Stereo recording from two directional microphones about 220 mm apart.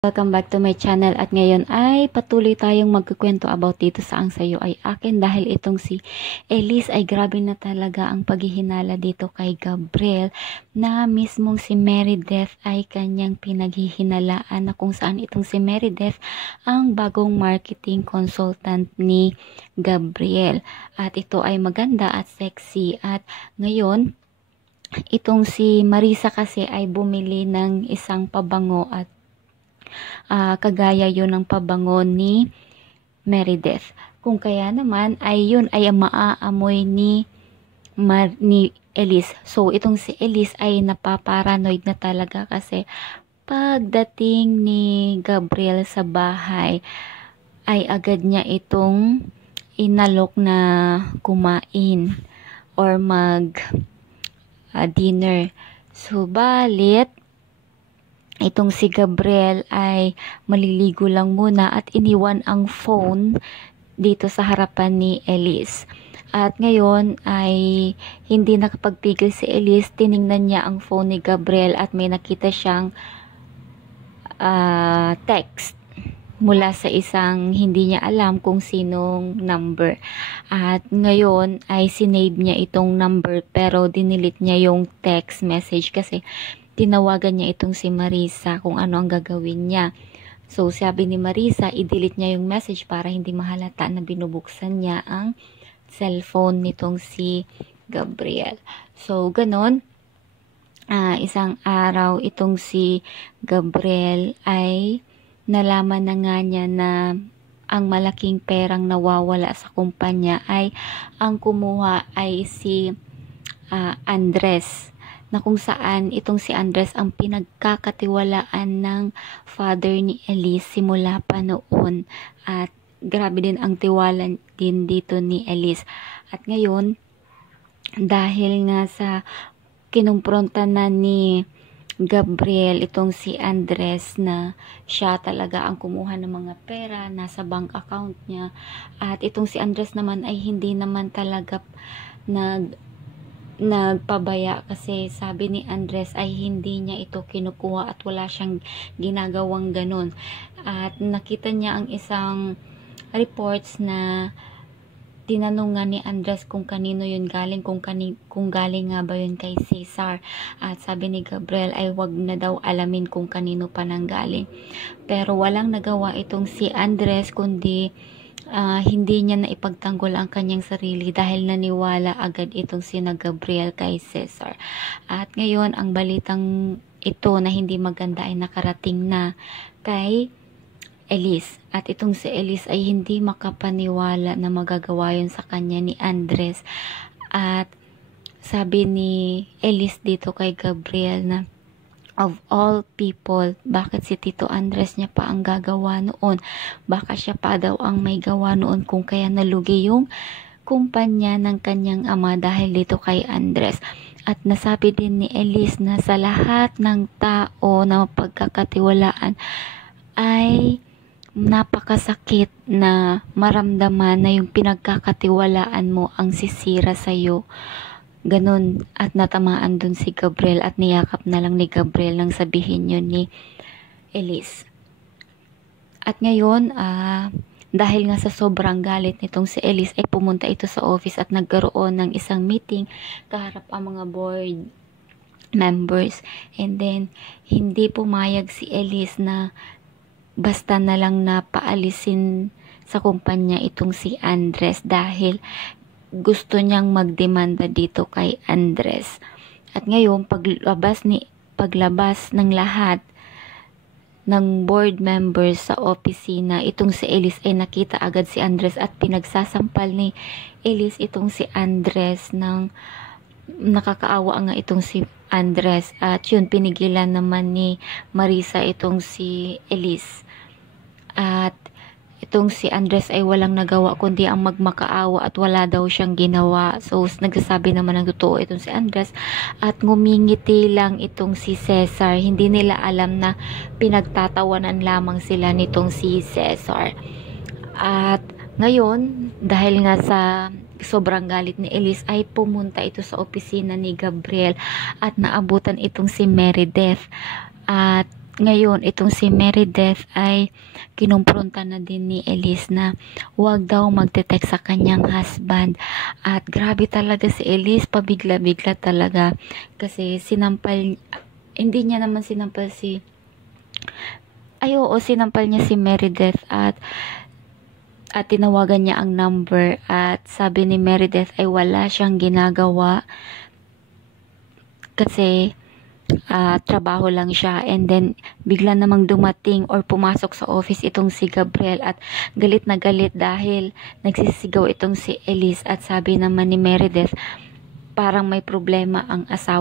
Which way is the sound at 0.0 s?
30° right (ahead or behind).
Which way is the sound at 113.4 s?
35° right (ahead or behind).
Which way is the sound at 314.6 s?
45° right (ahead or behind).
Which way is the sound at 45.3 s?
40° right (ahead or behind).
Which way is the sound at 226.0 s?
35° right (ahead or behind).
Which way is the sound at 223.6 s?
40° right (ahead or behind).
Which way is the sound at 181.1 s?
35° right (ahead or behind).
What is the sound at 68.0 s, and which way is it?
A woman's voice, 35° right (ahead or behind).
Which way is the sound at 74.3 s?
45° right (ahead or behind).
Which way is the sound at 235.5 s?
35° right (ahead or behind).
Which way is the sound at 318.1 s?
45° right (ahead or behind).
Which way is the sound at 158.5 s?
30° right (ahead or behind).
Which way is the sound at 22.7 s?
35° right (ahead or behind).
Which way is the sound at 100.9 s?
35° right (ahead or behind).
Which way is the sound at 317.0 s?
45° right (ahead or behind).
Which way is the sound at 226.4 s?
35° right (ahead or behind).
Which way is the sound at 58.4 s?
40° right (ahead or behind).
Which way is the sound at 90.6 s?
35° right (ahead or behind).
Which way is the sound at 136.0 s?
35° right (ahead or behind).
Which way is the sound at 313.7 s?
45° right (ahead or behind).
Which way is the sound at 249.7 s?
35° right (ahead or behind).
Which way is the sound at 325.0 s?
45° right (ahead or behind).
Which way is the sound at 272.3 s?
35° right (ahead or behind).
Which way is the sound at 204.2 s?
40° right (ahead or behind).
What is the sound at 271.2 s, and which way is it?
Speech, 40° right (ahead or behind).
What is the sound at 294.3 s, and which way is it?
A woman's voice, 45° right (ahead or behind).